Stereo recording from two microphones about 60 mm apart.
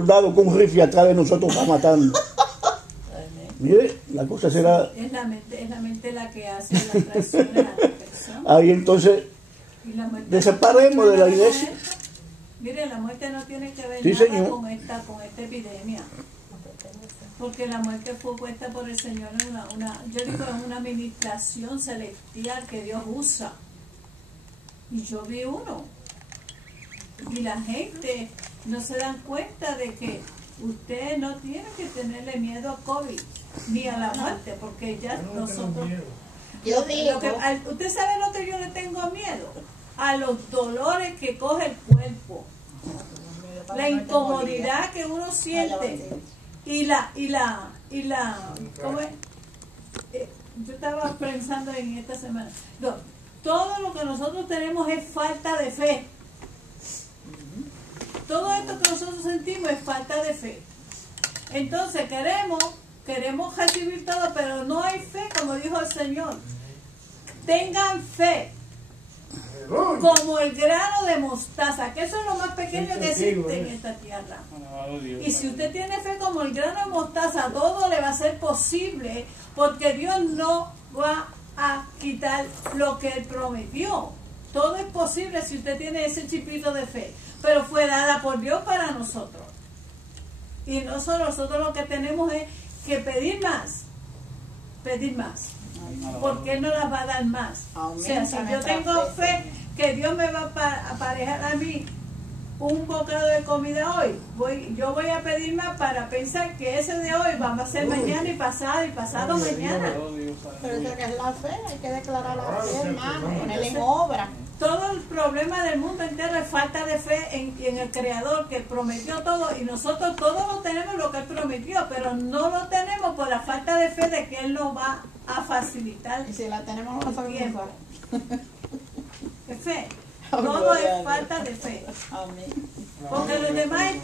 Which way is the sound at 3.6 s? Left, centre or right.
Right.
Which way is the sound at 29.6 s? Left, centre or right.
Right.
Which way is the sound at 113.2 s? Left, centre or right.
Right.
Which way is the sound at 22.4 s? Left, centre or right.
Right.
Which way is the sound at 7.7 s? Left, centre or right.
Right.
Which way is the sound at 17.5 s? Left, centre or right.
Right.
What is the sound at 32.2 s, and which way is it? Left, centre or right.
A woman's voice, right.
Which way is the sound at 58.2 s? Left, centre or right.
Right.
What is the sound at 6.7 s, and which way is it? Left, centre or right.
Speech, right.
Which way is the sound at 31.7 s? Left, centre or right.
Right.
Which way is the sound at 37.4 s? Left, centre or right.
Right.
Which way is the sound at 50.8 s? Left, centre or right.
Right.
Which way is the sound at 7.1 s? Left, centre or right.
Right.